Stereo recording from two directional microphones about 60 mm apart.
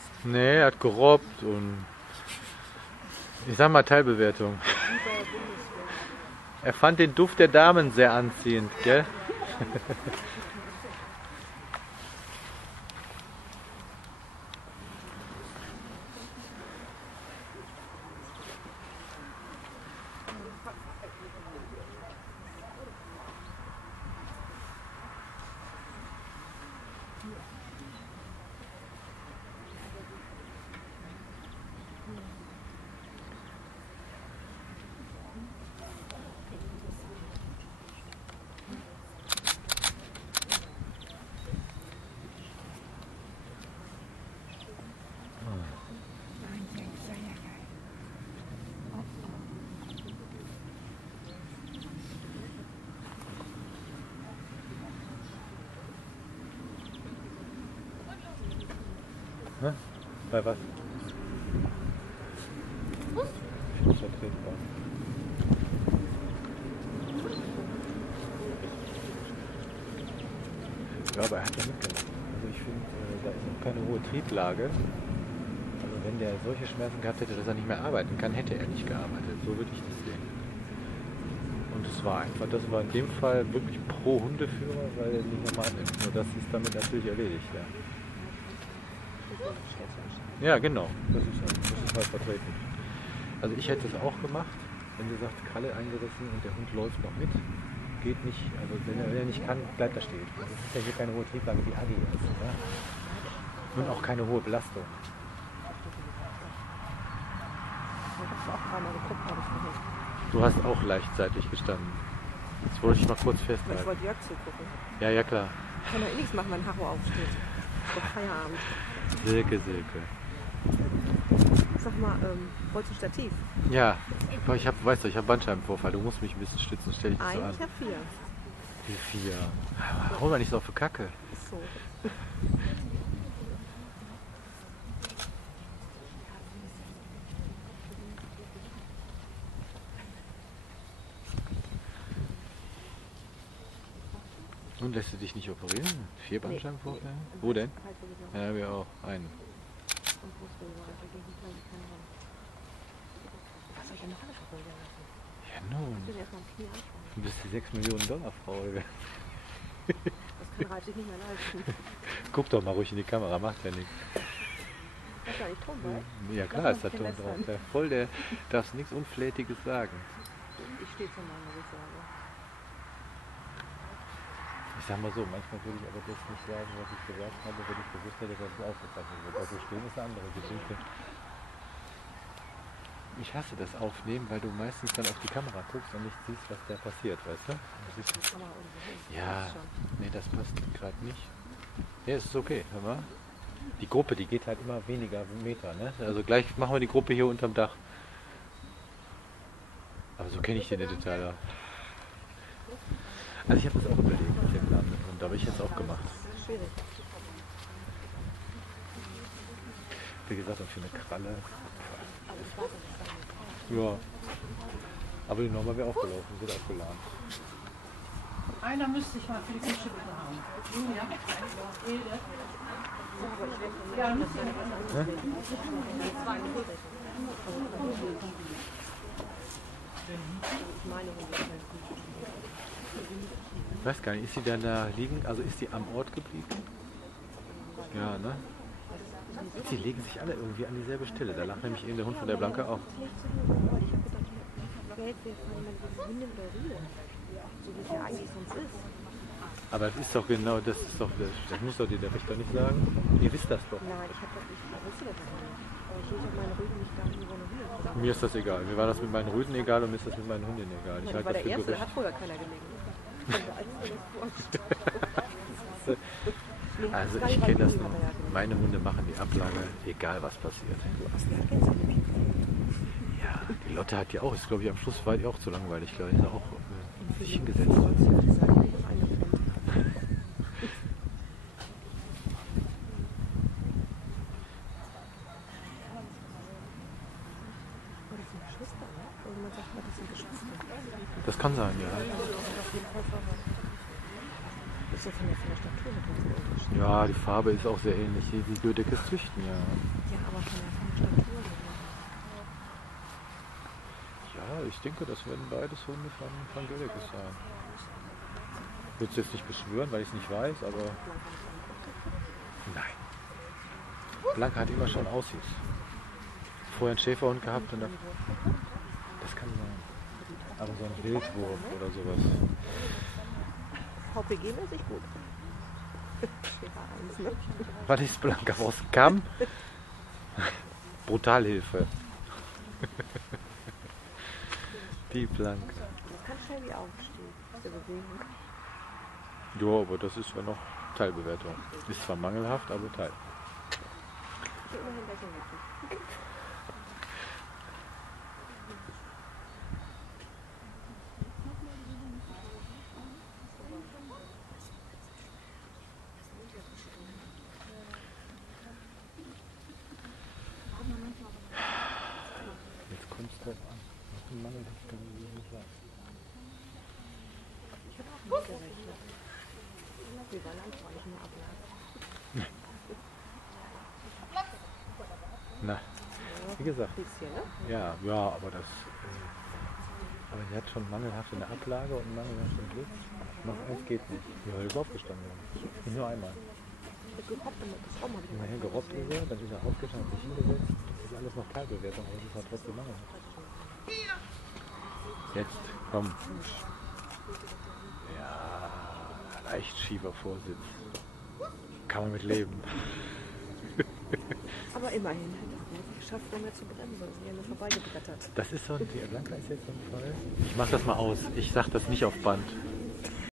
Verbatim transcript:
Nee, er hat gerobbt und ich sag mal Teilbewertung. Er fand den Duft der Damen sehr anziehend, gell? Hä? Bei was? Hm? Vertretbar. Ja, aber er hat ja mitgemacht. Also ich finde, äh, da ist noch keine hohe Trieblage. Also wenn der solche Schmerzen gehabt hätte, dass er nicht mehr arbeiten kann, hätte er nicht gearbeitet. So würde ich das sehen. Und es war einfach, das war in dem Fall wirklich pro Hundeführer, weil er nicht normal ist. Nur das ist damit natürlich erledigt, ja. Ja, genau. Das ist, das ist halt vertreten. Also ich hätte es auch gemacht, wenn du sagst, Kralle eingerissen und der Hund läuft noch mit. Geht nicht, also wenn er, wenn er nicht kann, bleibt er stehen. Das ist ja hier keine hohe Trieblage wie Adi ist. Ja? Und auch keine hohe Belastung. Du hast auch leichtseitlich gestanden. Jetzt wollte ich mal kurz festhalten. Ich wollte Jörg zugucken. Ja, ja klar. Ich kann ja eh nichts machen, wenn Harro aufsteht. Ist doch Feierabend. Silke, Silke. Sag mal, ähm, wolltest du Stativ? Ja, ich hab, weißt du, ich habe Bandscheibenvorfall. Du musst mich ein bisschen stützen, stell dich nicht so an. Ich habe vier. Wie vier? Hol mal nicht so auf die Kacke. So. Und lässt du dich nicht operieren? Vier Bandscheibenvorfälle? Nee. Wo denn? Ja, wir auch. Einen. Was soll ich denn noch alles operieren lassen? Ja, nun. Du bist die sechs Millionen Dollar Frau. Das kann Ralf sich nicht mehr leisten. Guck doch mal ruhig in die Kamera, macht ja nichts. Ist da nicht Ton bei? Ja klar, ist da Ton drauf. Der voll, der darfst nichts Unflätiges sagen. Ich stehe zum Mann, was ich sage. Ich sag mal so, manchmal würde ich aber das nicht sagen, was ich gesagt habe, wenn ich gewusst hätte, dass es aufgezeichnet wird. Also stehen ist eine andere Geschichte. Ich hasse das Aufnehmen, weil du meistens dann auf die Kamera guckst und nicht siehst, was da passiert, weißt du? Das ist, ja, nee, das passt gerade nicht. Ja, es ist okay, hör mal. Die Gruppe, die geht halt immer weniger Meter, ne? Also gleich machen wir die Gruppe hier unterm Dach. Aber so kenne ich den Detail. Also ich habe das auch überlegt mit dem Namen, aber ich hätte es auch gemacht. Schwierig. Wie gesagt, und für eine Kralle. Ja. Aber die Norma wäre aufgelaufen, wird abgeladen. Einer müsste ich mal für die Küche bitte haben. Ja, ja, dann müsste ich nicht anders. Ich weiß gar nicht, ist sie denn da liegen? Also ist sie am Ort geblieben? Ja, ne? Sie legen sich alle irgendwie an dieselbe Stelle. Da lag nämlich eben der Hund von der Blanke auch. Aber das ist doch genau, das ist doch, das muss doch dir der Richter nicht sagen. Ihr wisst das doch. Nein, ich habe das nicht, ich wusste das nicht. Aber ich lege meine Rüden nicht sagen, wie so eine Hunde. Mir ist das egal. Mir war das mit meinen Rüden egal und mir ist das mit meinen Hunden egal. Ich ja, halte das für Gerücht. Der erste, hat vorher keiner gelegen. Also ich kenne das noch. Meine Hunde machen die Ablage, egal was passiert. Ja, die Lotte hat ja auch, ist glaube ich am Schluss war die auch zu langweilig, glaube ich, ist auch äh, sich hingesetzt. Das kann sein, ja. Das ist ja von der, von der Statur her. Ja, die Farbe ist auch sehr ähnlich. Die Gödekes züchten, ja. Ja, aber von der, von der Statur her. Ja, ich denke, das werden beides Hunde von, von Gödekes sein. Ich würde es jetzt nicht beschwören, weil ich es nicht weiß, aber... Nein. Blanke hat immer schon Aussies. Vorher einen Schäferhund gehabt und dann... Das kann sein. Aber so ein Wildwurf oder sowas. V P G-mäßig gut. Was ist Blanka aus Kamm? Brutalhilfe. Die Blanka. Das kann schnell wie aufstehen. Der Bewegung. Ja, aber das ist ja noch Teilbewertung. Ist zwar mangelhaft, aber Teil. Na, wie gesagt, ja, ja, aber das, äh, aber sie hat schon mangelhaft in der Ablage und mangelhaft im Blitz. Noch eins geht nicht. Die heute ist aufgestanden. Nur einmal. Immerhin gerobbt ist er, dann ist er aufgestanden, sich hingesetzt. Das ist alles noch Teilbewertung, aber es ist halt trotzdem mangelhaft. Jetzt, komm. Ja, leicht schiefer Vorsitz. Kann man mit leben. Aber immerhin hat er geschafft, nochmal zu bremsen, dass er nur vorbeigebrettert. Das ist so ein, die Blanka ist jetzt so ein Fall. Ich mach das mal aus. Ich sag das nicht auf Band.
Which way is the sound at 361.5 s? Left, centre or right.
Left.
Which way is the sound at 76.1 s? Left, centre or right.
Left.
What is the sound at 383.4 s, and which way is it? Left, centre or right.
Speech, left.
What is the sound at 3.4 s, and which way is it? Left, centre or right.
Speech, left.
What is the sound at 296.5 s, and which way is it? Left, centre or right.
Speech, left.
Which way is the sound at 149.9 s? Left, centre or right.
Right.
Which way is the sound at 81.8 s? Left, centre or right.
Left.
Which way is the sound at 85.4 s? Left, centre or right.
Right.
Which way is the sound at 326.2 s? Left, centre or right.
Left.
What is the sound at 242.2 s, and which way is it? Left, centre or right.
Speech, left.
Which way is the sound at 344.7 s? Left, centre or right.
Left.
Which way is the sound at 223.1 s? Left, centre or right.
Left.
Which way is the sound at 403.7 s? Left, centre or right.
Left.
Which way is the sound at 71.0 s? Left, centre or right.
Right.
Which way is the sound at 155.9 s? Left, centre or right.
Left.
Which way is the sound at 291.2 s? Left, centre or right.
Left.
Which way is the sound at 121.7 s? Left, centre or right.
Left.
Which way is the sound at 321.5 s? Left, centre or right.
Left.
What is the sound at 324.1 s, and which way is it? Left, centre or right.
Speech, left.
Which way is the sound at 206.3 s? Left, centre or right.
Left.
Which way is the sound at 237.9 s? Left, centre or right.
Left.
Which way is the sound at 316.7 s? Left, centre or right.
Left.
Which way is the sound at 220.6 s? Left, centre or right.
Right.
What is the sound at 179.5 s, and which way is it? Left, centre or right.
Speech, centre.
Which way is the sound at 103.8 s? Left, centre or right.
Left.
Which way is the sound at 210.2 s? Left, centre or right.
Left.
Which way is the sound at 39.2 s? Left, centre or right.
Right.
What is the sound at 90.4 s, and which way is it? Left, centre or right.
Speech, left.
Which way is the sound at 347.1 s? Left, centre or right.
Centre.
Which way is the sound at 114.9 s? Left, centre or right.
Centre.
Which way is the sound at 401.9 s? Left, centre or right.
Left.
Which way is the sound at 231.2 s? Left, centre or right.
Right.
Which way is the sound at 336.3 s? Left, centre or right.
Left.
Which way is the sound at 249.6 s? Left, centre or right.
Left.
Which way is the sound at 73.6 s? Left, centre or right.
Left.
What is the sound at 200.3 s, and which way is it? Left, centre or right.
Speech, centre.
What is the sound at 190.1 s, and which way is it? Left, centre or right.
Speech, left.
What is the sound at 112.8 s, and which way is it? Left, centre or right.
Speech, left.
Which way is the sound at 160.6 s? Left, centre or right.
Centre.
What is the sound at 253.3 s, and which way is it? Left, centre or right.
Speech, left.